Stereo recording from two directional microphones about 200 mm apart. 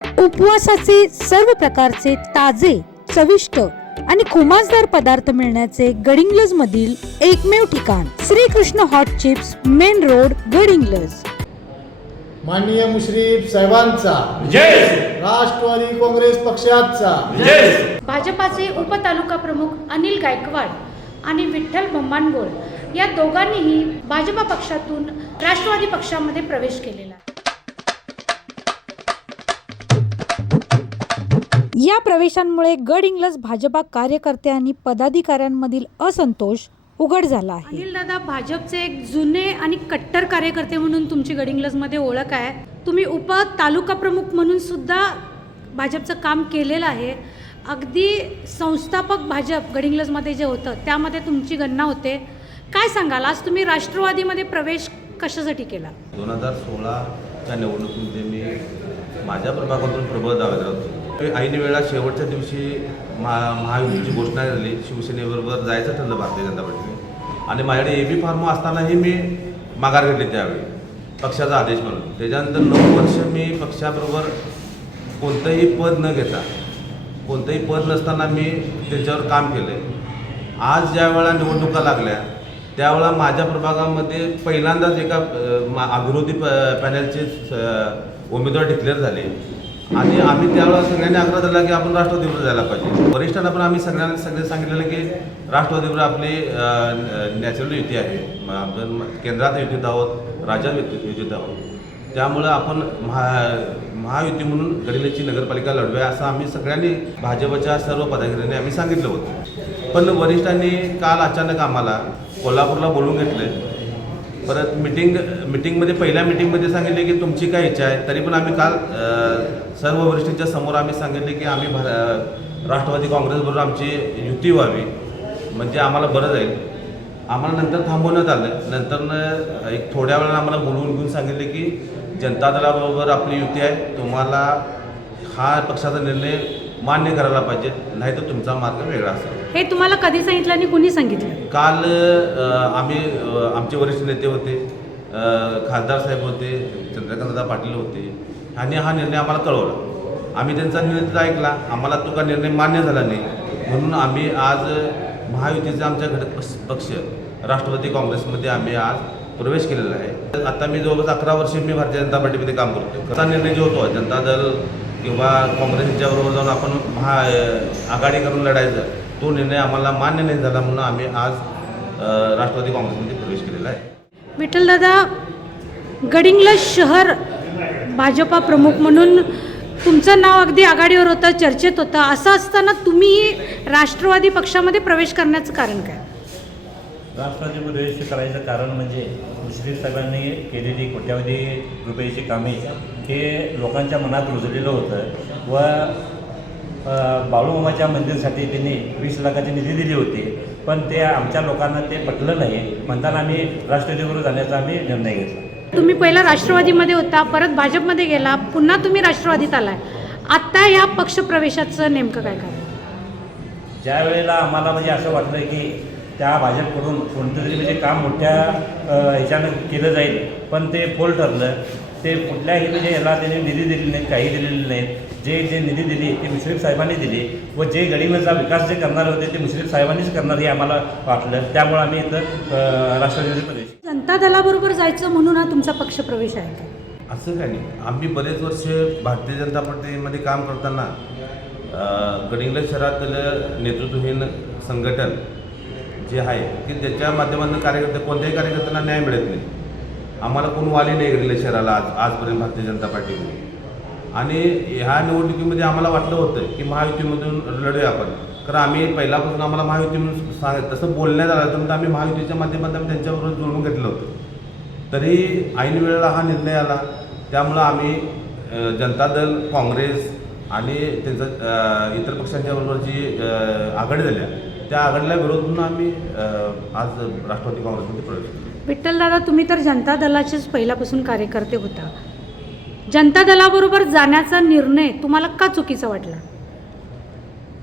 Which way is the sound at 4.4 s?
25° left (ahead or behind).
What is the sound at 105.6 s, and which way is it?
A man's voice, 5° right (ahead or behind).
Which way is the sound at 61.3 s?
Centre (ahead or behind).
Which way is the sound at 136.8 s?
5° right (ahead or behind).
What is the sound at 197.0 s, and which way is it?
A man's voice, 15° right (ahead or behind).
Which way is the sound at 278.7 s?
10° right (ahead or behind).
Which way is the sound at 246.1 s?
10° left (ahead or behind).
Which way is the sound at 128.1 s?
5° right (ahead or behind).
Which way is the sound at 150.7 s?
Centre (ahead or behind).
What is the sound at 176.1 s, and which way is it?
A woman's voice, centre (ahead or behind).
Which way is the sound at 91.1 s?
Centre (ahead or behind).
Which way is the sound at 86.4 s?
Centre (ahead or behind).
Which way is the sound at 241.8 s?
10° left (ahead or behind).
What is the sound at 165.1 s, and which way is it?
A man's voice, centre (ahead or behind).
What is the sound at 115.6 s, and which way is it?
A man's voice, centre (ahead or behind).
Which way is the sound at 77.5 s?
5° right (ahead or behind).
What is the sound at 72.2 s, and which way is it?
A man's voice, 5° right (ahead or behind).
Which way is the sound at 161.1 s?
Centre (ahead or behind).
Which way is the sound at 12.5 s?
20° left (ahead or behind).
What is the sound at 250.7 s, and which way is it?
A man's voice, 5° left (ahead or behind).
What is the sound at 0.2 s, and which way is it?
A man's voice, 30° left (ahead or behind).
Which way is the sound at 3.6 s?
30° left (ahead or behind).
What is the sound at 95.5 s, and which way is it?
A man's voice, 5° right (ahead or behind).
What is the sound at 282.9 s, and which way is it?
A woman's voice, 5° right (ahead or behind).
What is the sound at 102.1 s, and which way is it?
A man's voice, 5° right (ahead or behind).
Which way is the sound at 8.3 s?
25° left (ahead or behind).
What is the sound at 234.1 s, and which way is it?
A man's voice, 15° right (ahead or behind).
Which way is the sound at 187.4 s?
15° right (ahead or behind).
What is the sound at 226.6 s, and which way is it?
A man's voice, 15° right (ahead or behind).